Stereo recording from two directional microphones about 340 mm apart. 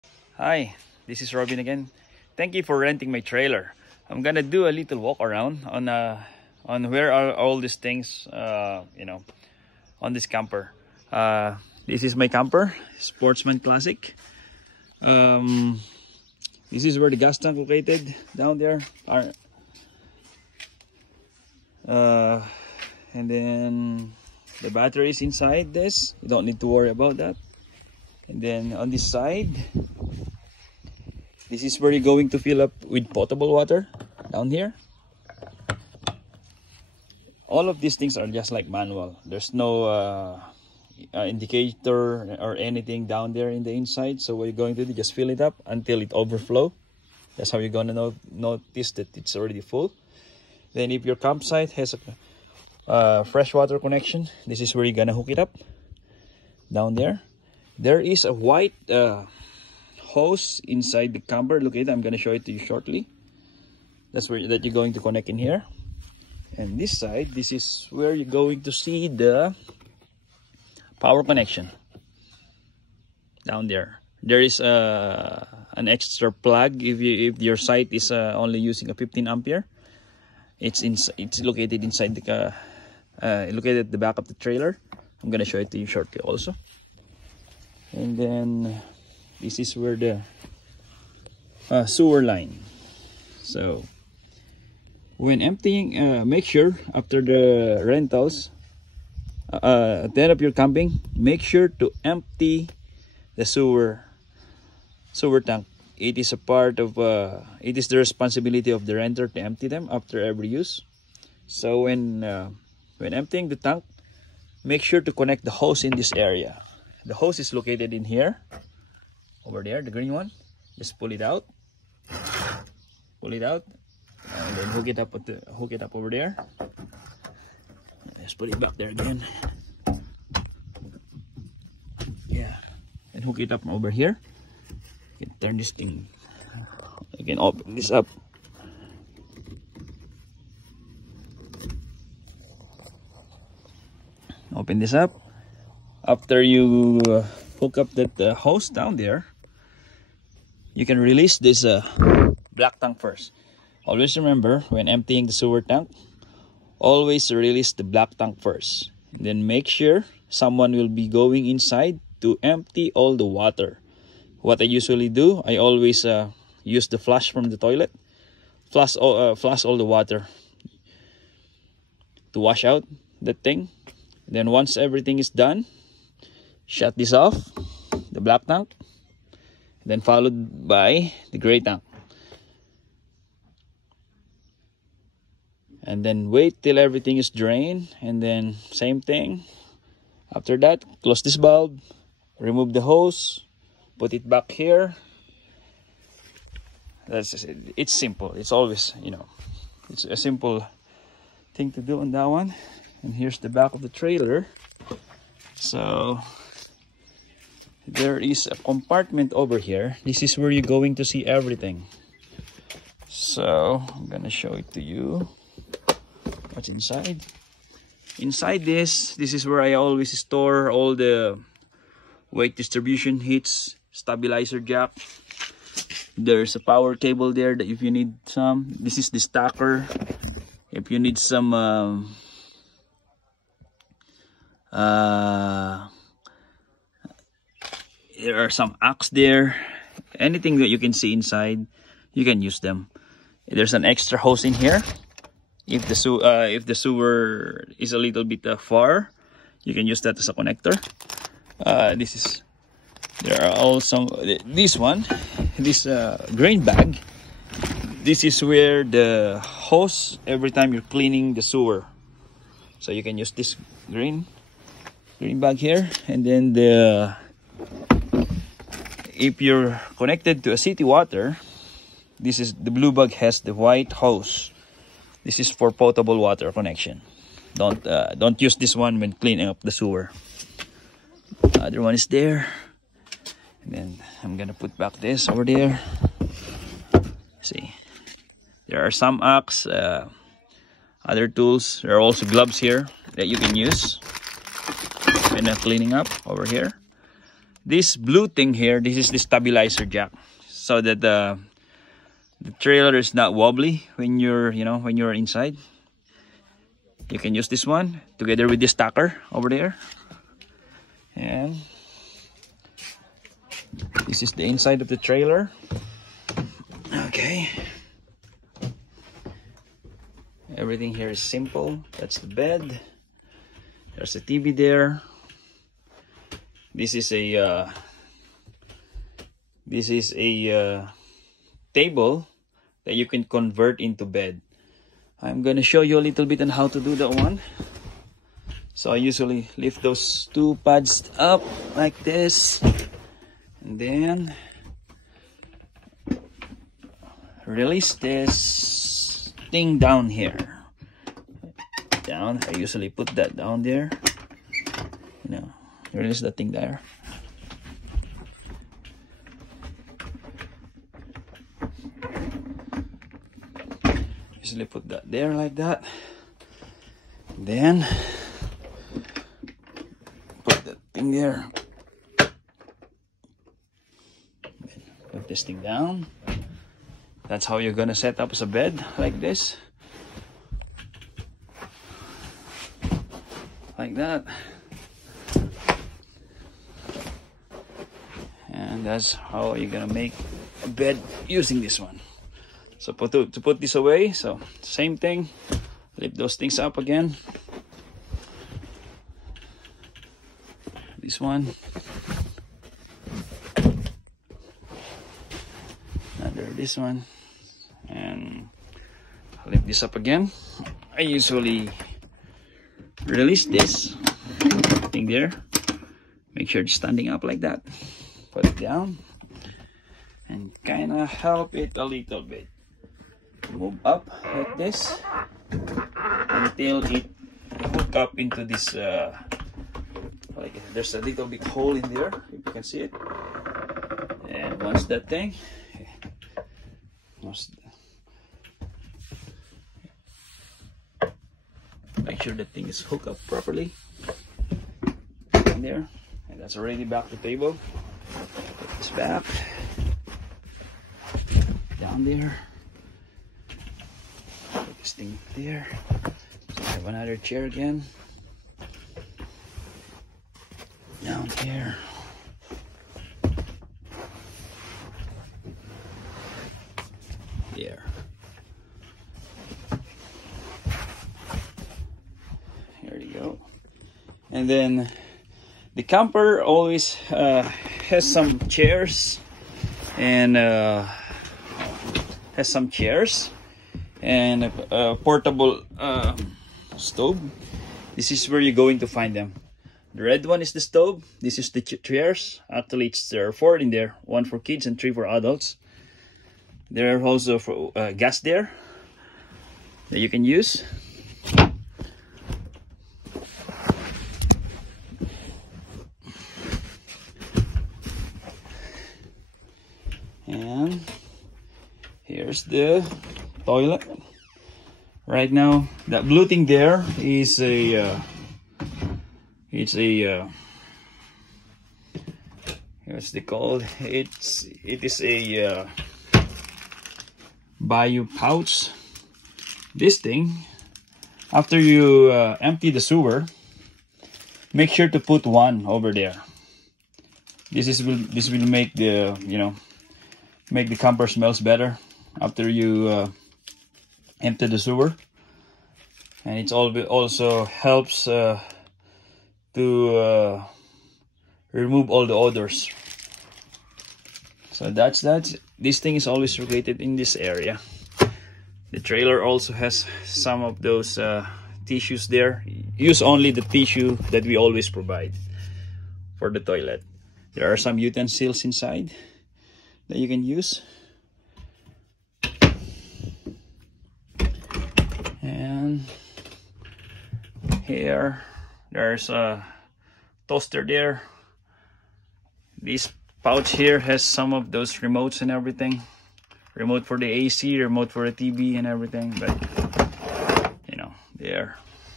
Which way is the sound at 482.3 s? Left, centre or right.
Centre.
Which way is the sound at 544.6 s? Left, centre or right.
Centre.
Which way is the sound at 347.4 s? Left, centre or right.
Centre.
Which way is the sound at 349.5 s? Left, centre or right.
Centre.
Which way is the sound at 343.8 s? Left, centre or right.
Centre.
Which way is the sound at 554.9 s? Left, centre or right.
Centre.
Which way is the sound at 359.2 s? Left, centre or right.
Centre.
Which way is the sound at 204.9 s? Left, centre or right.
Centre.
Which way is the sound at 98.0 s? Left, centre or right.
Centre.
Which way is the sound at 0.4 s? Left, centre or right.
Centre.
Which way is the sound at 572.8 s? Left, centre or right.
Right.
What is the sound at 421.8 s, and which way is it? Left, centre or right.
Speech, centre.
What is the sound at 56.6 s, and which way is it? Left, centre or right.
Speech, centre.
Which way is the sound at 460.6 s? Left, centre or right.
Centre.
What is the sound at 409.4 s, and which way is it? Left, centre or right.
Speech, centre.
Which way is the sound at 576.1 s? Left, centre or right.
Centre.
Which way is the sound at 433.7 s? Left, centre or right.
Centre.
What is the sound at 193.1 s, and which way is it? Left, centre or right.
Speech, centre.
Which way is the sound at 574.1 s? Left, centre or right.
Centre.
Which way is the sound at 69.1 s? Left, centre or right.
Centre.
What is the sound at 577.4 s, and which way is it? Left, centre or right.
Speech, centre.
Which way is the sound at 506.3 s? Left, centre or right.
Centre.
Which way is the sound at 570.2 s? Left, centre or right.
Centre.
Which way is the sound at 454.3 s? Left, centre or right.
Centre.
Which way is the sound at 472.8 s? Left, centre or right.
Centre.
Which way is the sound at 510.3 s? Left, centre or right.
Centre.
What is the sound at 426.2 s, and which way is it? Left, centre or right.
Drawer open or close, centre.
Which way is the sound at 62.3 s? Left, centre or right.
Left.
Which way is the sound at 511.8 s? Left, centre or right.
Centre.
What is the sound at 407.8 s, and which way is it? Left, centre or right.
Livestock, centre.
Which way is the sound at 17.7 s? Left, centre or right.
Centre.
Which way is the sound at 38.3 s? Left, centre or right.
Centre.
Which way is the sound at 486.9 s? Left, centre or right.
Centre.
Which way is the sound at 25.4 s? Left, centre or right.
Centre.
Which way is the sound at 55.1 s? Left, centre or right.
Centre.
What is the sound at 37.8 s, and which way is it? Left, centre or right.
Speech, centre.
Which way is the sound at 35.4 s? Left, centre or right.
Centre.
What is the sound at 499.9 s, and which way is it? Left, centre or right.
Door, centre.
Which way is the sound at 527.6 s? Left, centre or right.
Centre.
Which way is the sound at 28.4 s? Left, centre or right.
Centre.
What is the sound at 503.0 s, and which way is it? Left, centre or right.
Walk, centre.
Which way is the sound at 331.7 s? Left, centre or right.
Centre.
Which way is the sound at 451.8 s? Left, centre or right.
Left.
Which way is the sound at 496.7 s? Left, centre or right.
Centre.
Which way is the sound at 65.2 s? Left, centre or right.
Centre.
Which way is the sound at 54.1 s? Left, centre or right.
Centre.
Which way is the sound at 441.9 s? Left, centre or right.
Centre.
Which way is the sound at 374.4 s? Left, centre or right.
Centre.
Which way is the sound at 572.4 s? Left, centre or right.
Centre.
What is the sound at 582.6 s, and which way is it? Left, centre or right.
Speech, centre.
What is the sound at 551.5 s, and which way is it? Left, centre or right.
Crumpling, centre.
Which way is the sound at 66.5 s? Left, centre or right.
Right.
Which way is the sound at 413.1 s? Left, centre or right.
Centre.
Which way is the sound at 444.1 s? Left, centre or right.
Centre.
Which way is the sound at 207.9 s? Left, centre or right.
Centre.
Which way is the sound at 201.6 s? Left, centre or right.
Centre.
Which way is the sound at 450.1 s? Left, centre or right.
Centre.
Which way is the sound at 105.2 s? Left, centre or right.
Centre.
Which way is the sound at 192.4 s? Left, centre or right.
Centre.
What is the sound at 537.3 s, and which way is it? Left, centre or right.
Speech, centre.